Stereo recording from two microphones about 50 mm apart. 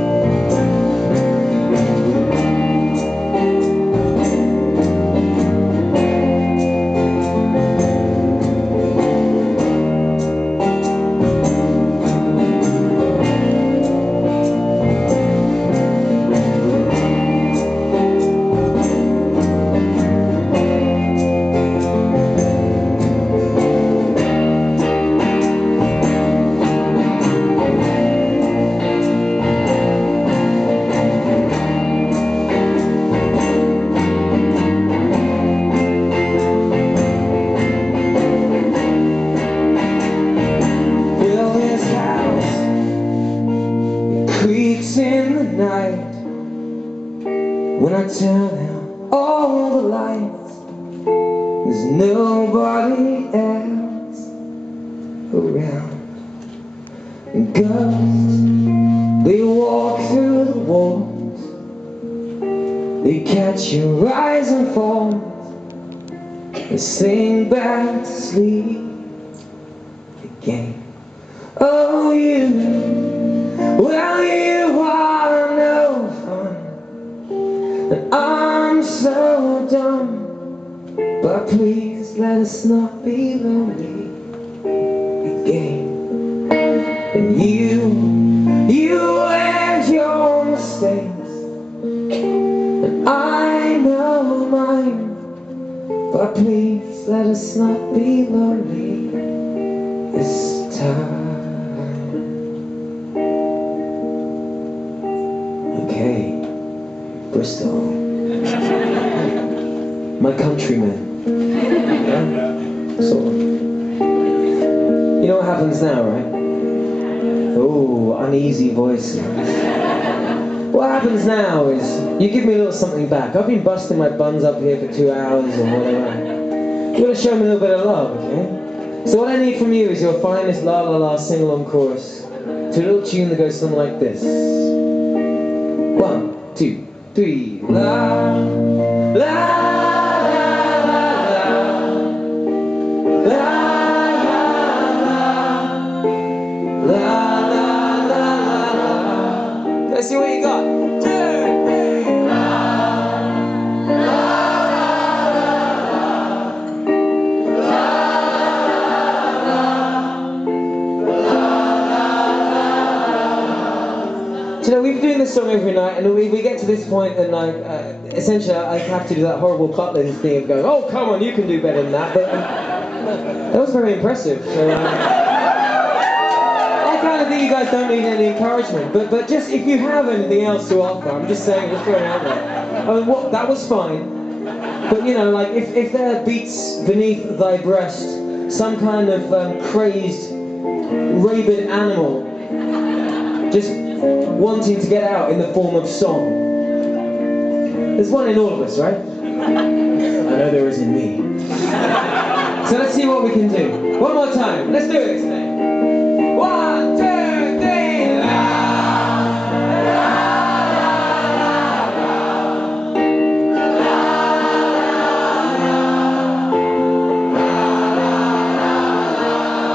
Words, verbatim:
In the night, when I turn out all the lights, there's nobody else around. And ghosts, they walk through the walls, they catch your rise and fall, they sink back to sleep again. Oh, you, well, you are no fun, and I'm so dumb, but please let us not be lonely again. And you, you and your mistakes, and I know mine, but please let us not be lonely this time. Okay, Bristol, my countrymen, yeah? Sort of. You know what happens now, right? Oh, uneasy voices. What happens now is, you give me a little something back. I've been busting my buns up here for two hours or whatever. You want to show me a little bit of love, okay? So what I need from you is your finest La La La sing-along chorus to a little tune that goes something like this. One, two, three. La, la, la, la, la, la. La, la, la, la. Let's see what you got. Two, three. La, la, la, la, la. Do you know, we've been doing this song every night, and we, we get to this point, and like, uh, essentially I have to do that horrible Butlin thing of going, oh, come on, you can do better than that, but um, that was very impressive. So, um, I kind of think you guys don't need any encouragement, but but just if you have anything else to offer, I'm just saying, just throwing it out there. I mean, what, that was fine, but you know, like if, if there beats beneath thy breast some kind of um, crazed, rabid animal, just wanting to get out in the form of song, there's one in all of us, right? I know there is in me. So let's see what we can do. One more time. Let's do it today. One, two, three, la, la, la, la, la, la, la.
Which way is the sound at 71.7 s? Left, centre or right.
Centre.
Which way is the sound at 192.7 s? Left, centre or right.
Centre.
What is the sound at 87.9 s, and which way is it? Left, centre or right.
Music, centre.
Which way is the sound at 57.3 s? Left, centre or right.
Centre.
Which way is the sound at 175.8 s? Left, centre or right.
Centre.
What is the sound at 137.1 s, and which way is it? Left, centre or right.
Speech, centre.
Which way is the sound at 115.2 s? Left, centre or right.
Centre.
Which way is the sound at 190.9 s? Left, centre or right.
Centre.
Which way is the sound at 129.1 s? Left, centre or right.
Centre.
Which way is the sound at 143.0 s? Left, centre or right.
Centre.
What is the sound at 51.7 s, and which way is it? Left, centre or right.
Music, centre.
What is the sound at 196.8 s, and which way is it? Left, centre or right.
Music, centre.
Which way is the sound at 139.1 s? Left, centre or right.
Centre.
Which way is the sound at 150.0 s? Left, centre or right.
Centre.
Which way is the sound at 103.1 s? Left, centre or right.
Centre.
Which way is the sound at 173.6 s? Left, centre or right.
Centre.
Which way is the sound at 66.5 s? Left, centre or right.
Centre.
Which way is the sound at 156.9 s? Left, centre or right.
Centre.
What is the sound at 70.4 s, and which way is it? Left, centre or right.
Speech, centre.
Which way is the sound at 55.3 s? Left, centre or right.
Centre.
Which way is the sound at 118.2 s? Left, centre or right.
Centre.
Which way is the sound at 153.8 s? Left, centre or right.
Centre.